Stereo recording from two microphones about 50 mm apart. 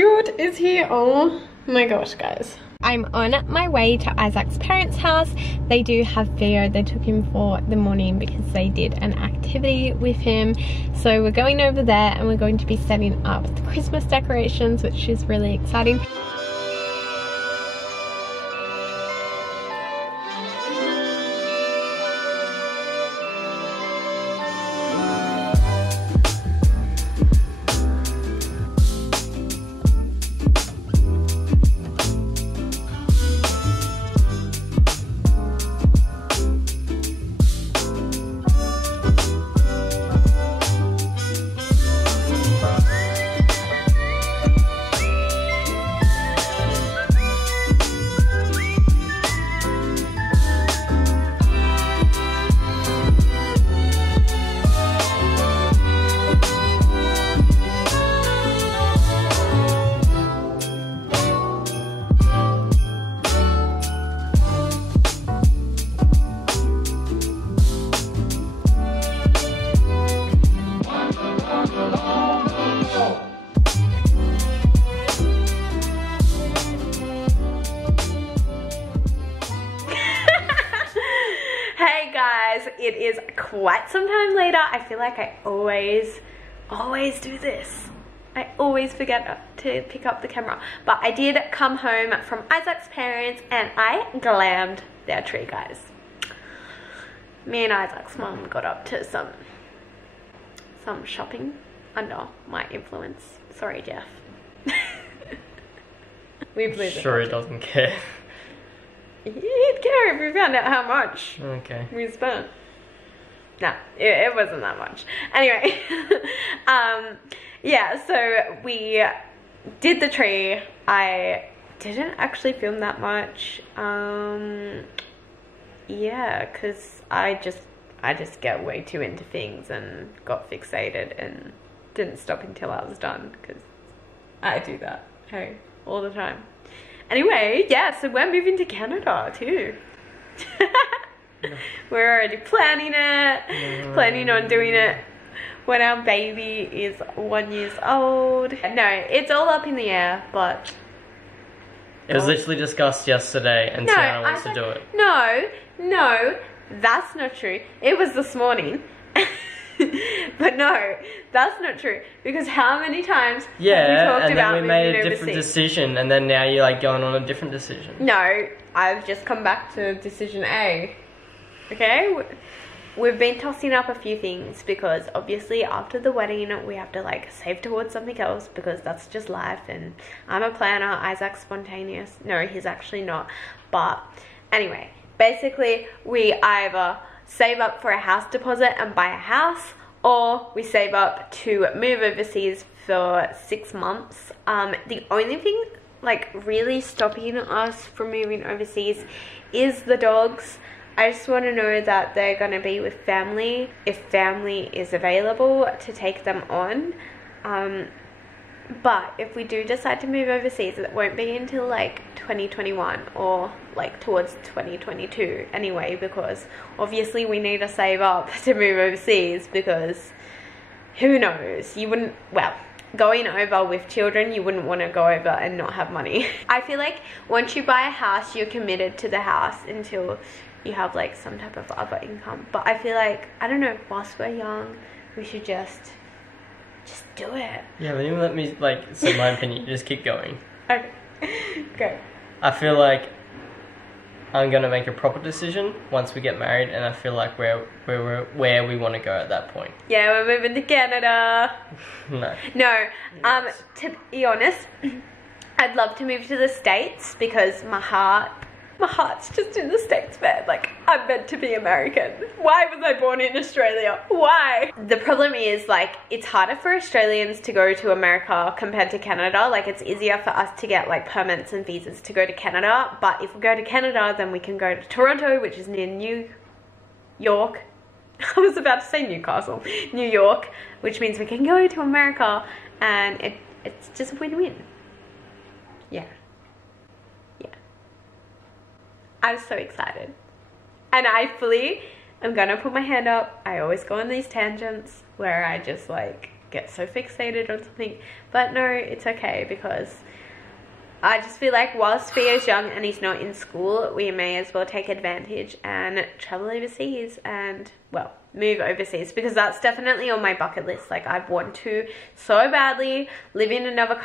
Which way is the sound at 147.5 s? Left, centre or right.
Centre.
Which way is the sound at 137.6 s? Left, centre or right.
Centre.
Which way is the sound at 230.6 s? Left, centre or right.
Centre.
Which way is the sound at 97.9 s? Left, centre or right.
Centre.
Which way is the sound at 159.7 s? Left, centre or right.
Centre.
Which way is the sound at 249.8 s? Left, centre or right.
Left.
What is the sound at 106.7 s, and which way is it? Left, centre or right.
Speech, centre.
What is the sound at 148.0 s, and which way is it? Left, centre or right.
A woman's voice, left.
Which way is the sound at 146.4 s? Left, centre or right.
Left.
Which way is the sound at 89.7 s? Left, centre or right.
Centre.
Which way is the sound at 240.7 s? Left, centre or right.
Centre.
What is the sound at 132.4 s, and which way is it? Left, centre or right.
Speech, centre.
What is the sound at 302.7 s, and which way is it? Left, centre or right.
A woman's voice, centre.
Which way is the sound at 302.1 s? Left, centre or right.
Left.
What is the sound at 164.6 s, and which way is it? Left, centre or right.
Speech, centre.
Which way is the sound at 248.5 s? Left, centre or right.
Right.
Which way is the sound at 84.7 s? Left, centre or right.
Centre.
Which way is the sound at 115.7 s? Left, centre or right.
Left.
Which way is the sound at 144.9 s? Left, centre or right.
Left.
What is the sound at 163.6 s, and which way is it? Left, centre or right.
Speech, right.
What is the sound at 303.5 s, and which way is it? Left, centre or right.
Speech, left.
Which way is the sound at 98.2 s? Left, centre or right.
Left.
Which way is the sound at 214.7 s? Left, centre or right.
Centre.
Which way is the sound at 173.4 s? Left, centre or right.
Centre.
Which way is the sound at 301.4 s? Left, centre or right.
Left.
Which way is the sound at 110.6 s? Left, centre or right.
Centre.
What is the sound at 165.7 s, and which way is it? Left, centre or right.
Speech, right.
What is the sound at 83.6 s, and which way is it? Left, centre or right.
A woman's voice, centre.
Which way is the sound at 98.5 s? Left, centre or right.
Centre.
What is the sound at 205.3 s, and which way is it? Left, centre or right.
Speech, left.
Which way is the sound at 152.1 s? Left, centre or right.
Right.